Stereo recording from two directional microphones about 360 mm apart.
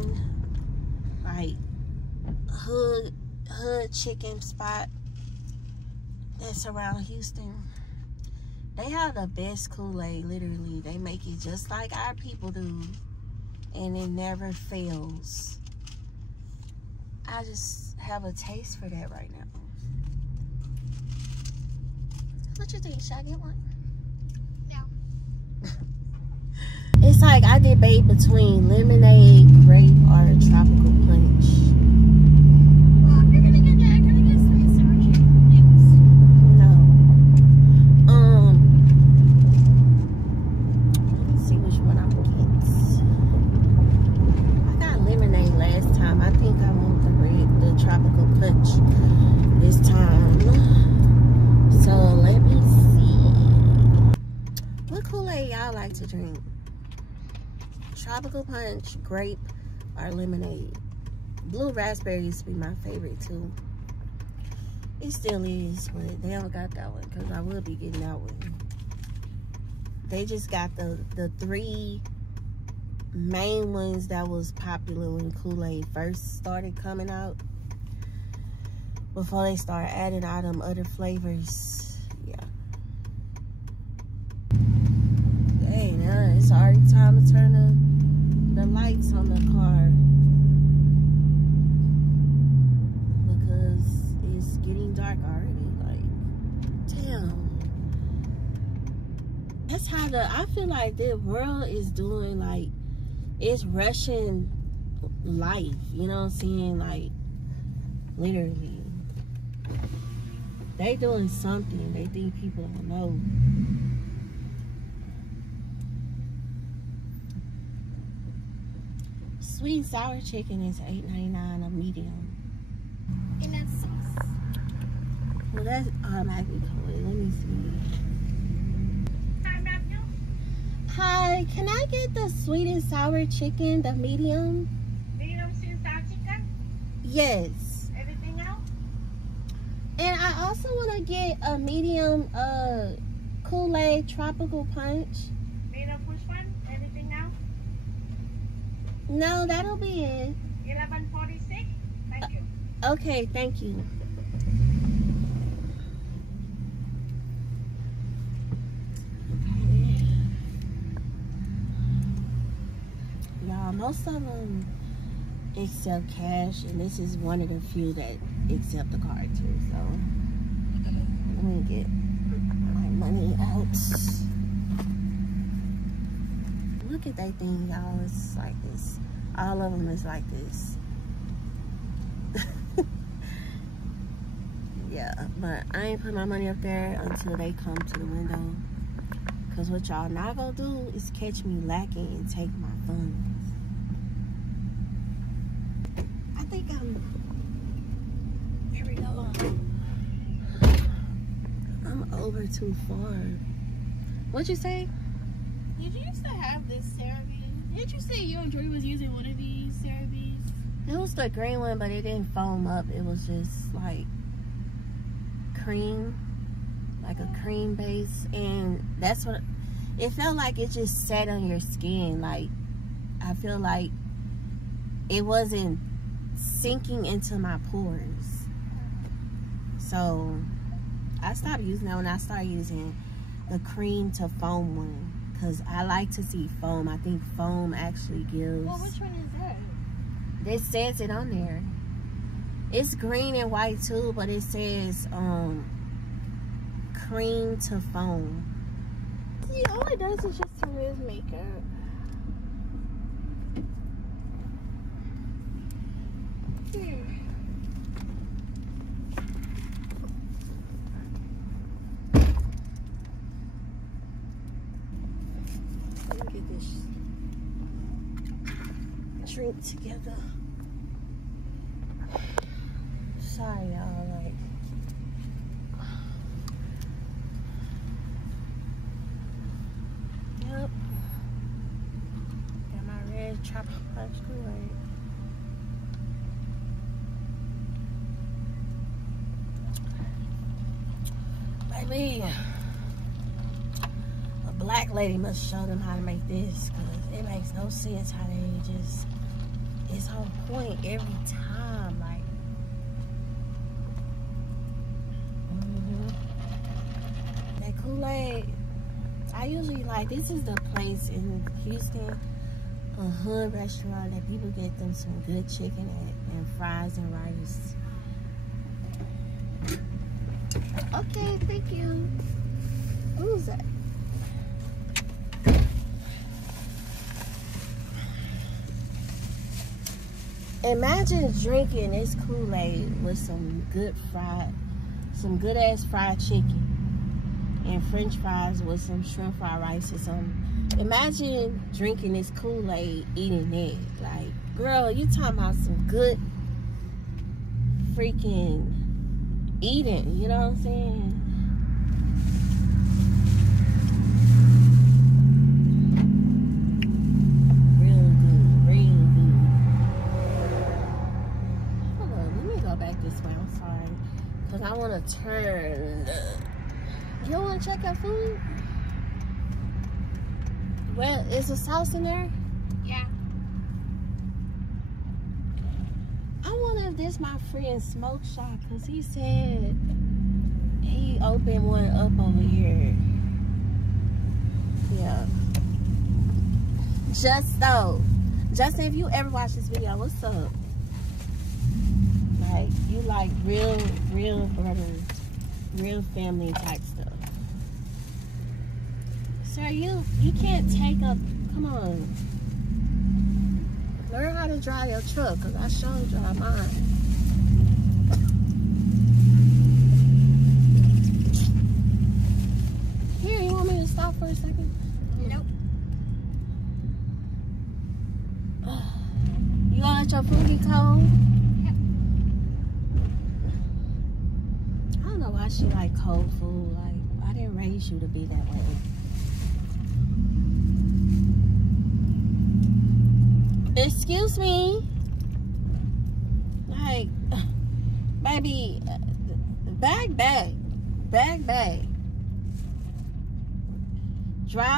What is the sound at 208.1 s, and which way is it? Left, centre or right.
Speech, left.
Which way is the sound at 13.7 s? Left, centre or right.
Centre.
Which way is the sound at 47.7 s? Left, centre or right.
Centre.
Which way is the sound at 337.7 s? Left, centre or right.
Centre.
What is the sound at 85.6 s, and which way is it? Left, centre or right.
Speech, centre.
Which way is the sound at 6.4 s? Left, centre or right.
Centre.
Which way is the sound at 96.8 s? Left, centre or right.
Centre.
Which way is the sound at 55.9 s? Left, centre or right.
Centre.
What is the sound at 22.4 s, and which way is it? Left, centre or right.
A woman's voice, centre.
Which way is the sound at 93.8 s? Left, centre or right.
Centre.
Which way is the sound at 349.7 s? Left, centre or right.
Centre.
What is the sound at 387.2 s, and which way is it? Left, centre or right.
Speech, centre.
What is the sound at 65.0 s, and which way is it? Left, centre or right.
Speech, centre.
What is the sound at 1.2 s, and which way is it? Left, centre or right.
Vehicle, centre.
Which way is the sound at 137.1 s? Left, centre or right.
Centre.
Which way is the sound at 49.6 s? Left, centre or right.
Centre.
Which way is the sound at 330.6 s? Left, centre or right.
Centre.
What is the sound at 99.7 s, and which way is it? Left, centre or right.
Speech, centre.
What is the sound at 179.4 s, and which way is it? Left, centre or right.
Speech, centre.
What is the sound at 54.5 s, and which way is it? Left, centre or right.
Vehicle, centre.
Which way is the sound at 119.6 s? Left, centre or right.
Centre.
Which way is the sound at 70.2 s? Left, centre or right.
Centre.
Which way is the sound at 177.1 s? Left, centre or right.
Centre.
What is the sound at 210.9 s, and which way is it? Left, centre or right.
Speech, centre.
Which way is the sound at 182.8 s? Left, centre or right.
Centre.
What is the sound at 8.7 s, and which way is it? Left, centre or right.
Speech, centre.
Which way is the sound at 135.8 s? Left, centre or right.
Right.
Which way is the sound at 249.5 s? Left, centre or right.
Left.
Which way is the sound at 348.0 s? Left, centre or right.
Centre.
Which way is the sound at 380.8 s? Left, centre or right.
Centre.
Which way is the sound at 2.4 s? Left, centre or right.
Centre.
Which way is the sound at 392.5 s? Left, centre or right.
Centre.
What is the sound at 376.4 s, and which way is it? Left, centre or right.
Speech, centre.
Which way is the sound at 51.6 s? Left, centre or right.
Centre.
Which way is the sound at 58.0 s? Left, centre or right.
Centre.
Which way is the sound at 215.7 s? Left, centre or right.
Centre.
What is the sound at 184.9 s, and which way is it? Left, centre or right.
Speech, centre.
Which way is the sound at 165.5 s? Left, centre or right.
Centre.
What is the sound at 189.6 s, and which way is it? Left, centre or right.
Speech, centre.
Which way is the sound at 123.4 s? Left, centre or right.
Left.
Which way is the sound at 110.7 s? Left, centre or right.
Centre.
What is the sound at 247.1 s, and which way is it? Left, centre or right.
A woman's voice, centre.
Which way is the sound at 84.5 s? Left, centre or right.
Centre.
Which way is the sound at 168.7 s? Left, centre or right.
Centre.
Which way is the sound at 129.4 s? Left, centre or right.
Right.